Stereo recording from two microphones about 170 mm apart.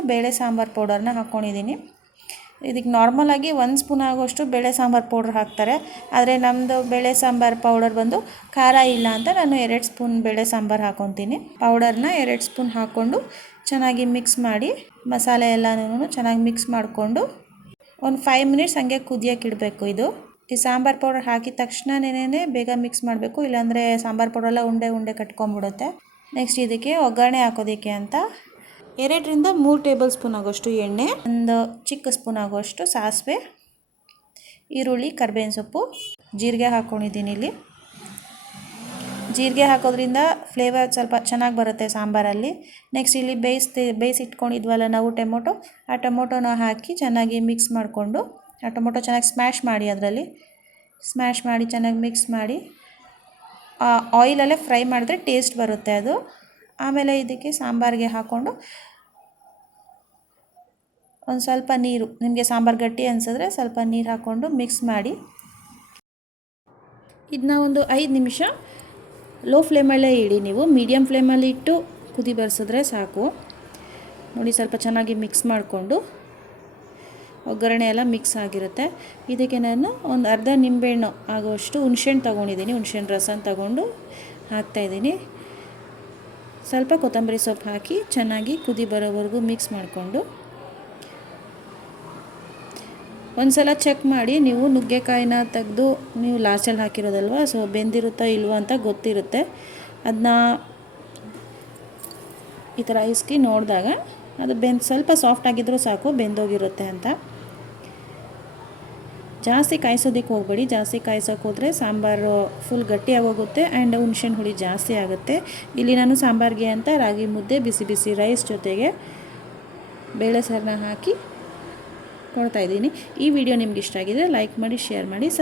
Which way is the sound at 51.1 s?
50° right (ahead or behind).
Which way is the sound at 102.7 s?
50° right (ahead or behind).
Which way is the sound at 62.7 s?
45° right (ahead or behind).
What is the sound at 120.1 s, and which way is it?
A woman's voice, 50° right (ahead or behind).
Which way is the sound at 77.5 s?
50° right (ahead or behind).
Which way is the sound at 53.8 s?
50° right (ahead or behind).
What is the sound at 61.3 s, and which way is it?
Speech, 50° right (ahead or behind).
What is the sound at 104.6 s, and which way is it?
A woman's voice, 50° right (ahead or behind).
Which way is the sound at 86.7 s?
50° right (ahead or behind).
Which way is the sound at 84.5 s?
50° right (ahead or behind).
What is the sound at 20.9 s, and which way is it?
A woman's voice, 50° right (ahead or behind).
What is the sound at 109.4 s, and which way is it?
A woman's voice, 50° right (ahead or behind).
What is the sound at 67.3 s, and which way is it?
A woman's voice, 50° right (ahead or behind).